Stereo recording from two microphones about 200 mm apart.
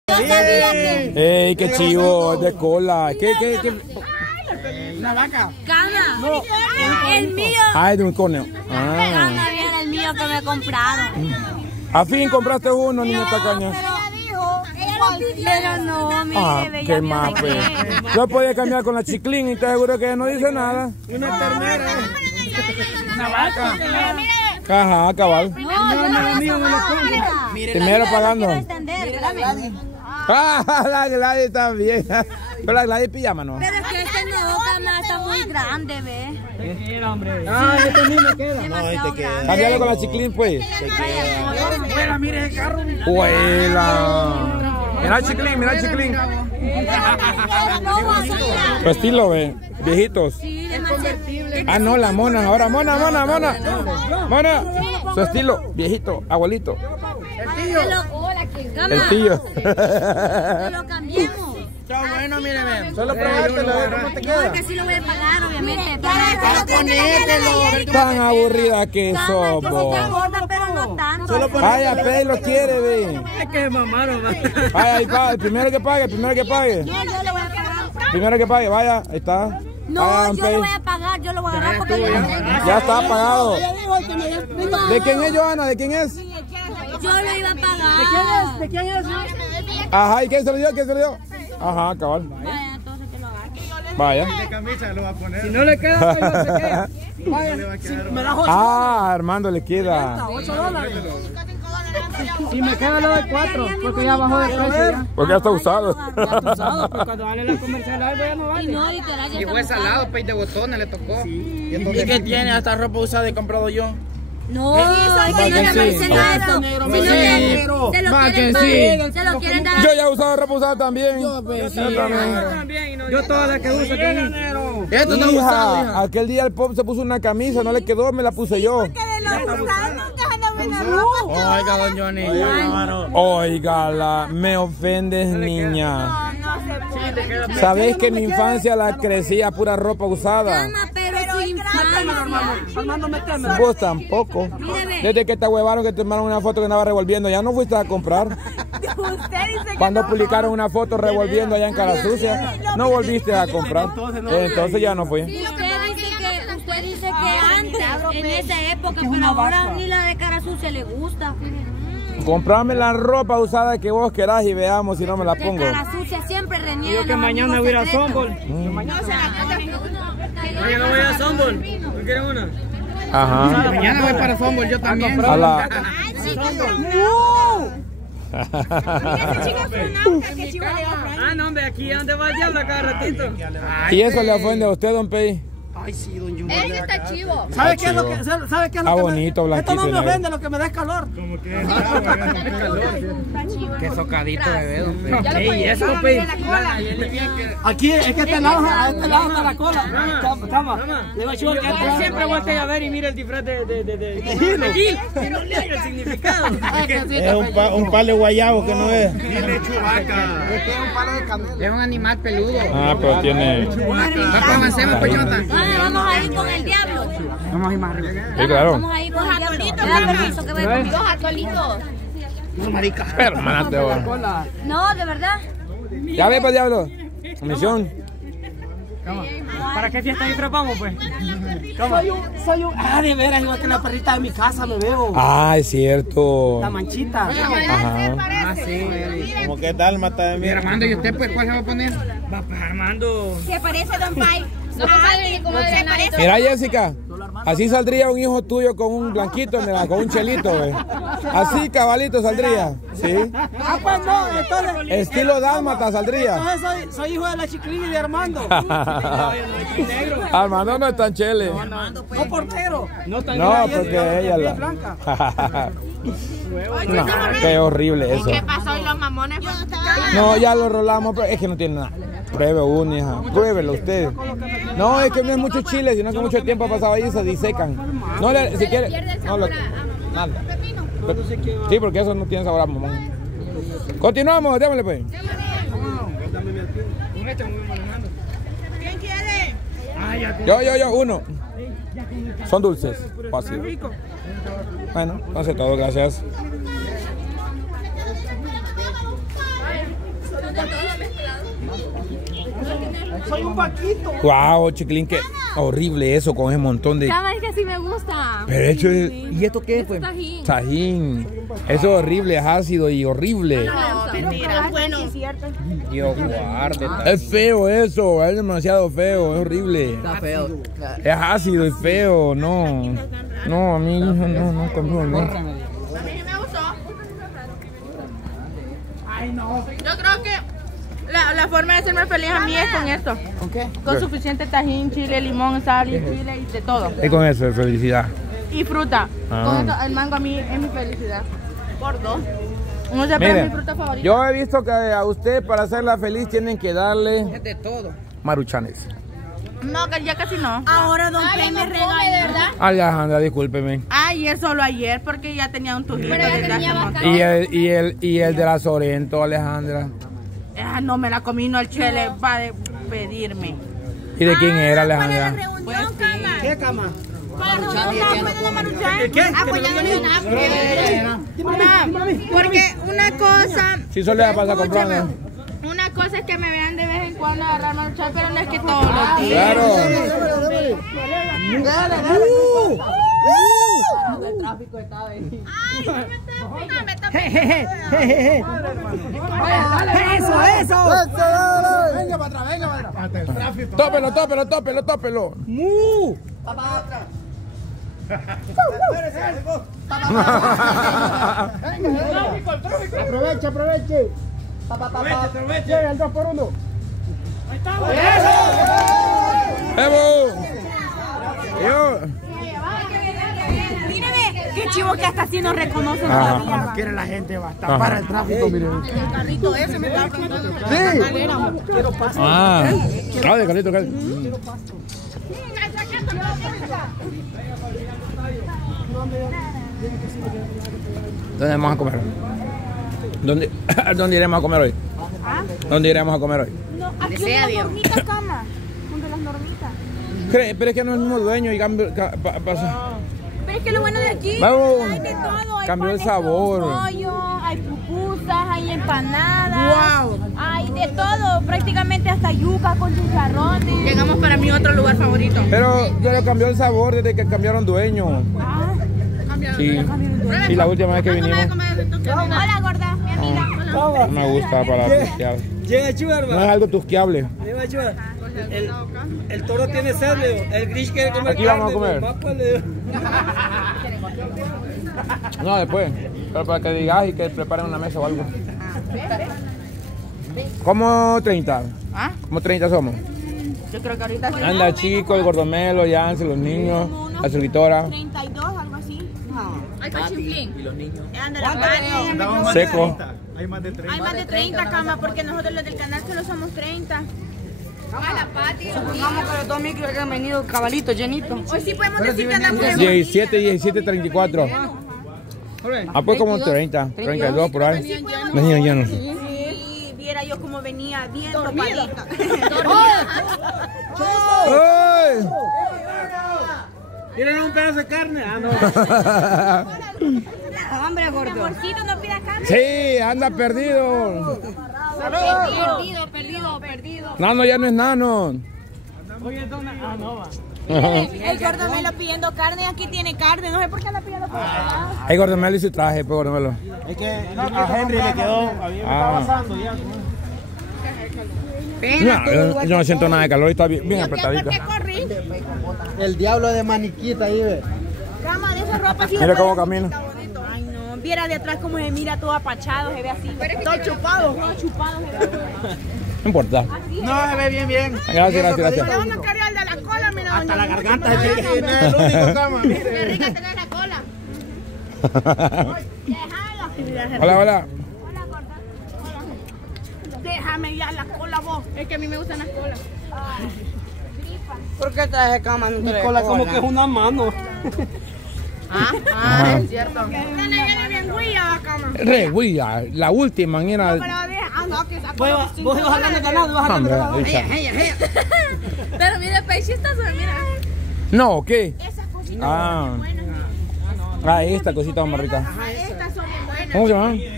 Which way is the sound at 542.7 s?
40° left (ahead or behind).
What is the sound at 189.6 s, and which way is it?
Speech, centre (ahead or behind).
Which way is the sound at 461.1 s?
70° left (ahead or behind).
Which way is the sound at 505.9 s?
25° left (ahead or behind).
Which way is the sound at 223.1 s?
5° left (ahead or behind).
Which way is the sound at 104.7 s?
15° left (ahead or behind).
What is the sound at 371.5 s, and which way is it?
Speech, 40° right (ahead or behind).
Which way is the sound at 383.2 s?
35° right (ahead or behind).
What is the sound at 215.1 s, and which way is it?
Music, 60° right (ahead or behind).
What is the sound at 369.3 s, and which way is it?
Speech, 15° right (ahead or behind).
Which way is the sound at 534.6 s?
20° left (ahead or behind).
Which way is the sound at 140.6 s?
45° right (ahead or behind).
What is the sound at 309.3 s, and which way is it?
Speech, 45° right (ahead or behind).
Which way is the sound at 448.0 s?
5° right (ahead or behind).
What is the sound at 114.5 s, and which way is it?
A woman's voice, 50° right (ahead or behind).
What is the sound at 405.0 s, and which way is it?
Speech, 60° right (ahead or behind).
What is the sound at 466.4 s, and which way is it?
Speech, 40° left (ahead or behind).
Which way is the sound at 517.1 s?
55° right (ahead or behind).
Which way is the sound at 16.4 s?
10° left (ahead or behind).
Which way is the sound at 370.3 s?
35° left (ahead or behind).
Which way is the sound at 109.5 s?
60° right (ahead or behind).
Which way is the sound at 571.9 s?
65° left (ahead or behind).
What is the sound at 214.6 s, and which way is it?
Speech, 55° right (ahead or behind).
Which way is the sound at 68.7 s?
25° left (ahead or behind).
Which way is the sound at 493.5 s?
70° left (ahead or behind).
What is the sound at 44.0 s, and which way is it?
Speech, centre (ahead or behind).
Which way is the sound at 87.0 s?
45° right (ahead or behind).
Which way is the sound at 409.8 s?
30° left (ahead or behind).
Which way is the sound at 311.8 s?
30° left (ahead or behind).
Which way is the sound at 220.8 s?
35° left (ahead or behind).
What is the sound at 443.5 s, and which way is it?
Speech, 60° right (ahead or behind).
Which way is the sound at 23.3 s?
30° right (ahead or behind).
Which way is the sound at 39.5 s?
40° left (ahead or behind).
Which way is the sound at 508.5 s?
50° left (ahead or behind).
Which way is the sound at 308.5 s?
35° left (ahead or behind).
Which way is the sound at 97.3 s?
25° left (ahead or behind).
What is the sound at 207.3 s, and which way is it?
Speech, 40° right (ahead or behind).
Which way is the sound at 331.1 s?
60° right (ahead or behind).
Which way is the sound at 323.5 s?
15° left (ahead or behind).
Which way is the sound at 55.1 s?
20° left (ahead or behind).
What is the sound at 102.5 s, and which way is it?
Speech, 25° right (ahead or behind).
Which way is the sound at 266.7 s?
10° left (ahead or behind).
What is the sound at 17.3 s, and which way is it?
Speech, 45° right (ahead or behind).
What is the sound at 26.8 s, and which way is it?
Speech, 10° left (ahead or behind).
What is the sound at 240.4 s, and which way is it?
Speech, 65° right (ahead or behind).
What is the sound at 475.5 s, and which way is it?
Speech, 25° left (ahead or behind).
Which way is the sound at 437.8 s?
25° left (ahead or behind).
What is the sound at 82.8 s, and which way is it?
Speech, 20° left (ahead or behind).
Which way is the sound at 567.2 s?
35° left (ahead or behind).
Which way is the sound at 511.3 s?
65° left (ahead or behind).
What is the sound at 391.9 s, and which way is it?
Speech, 25° left (ahead or behind).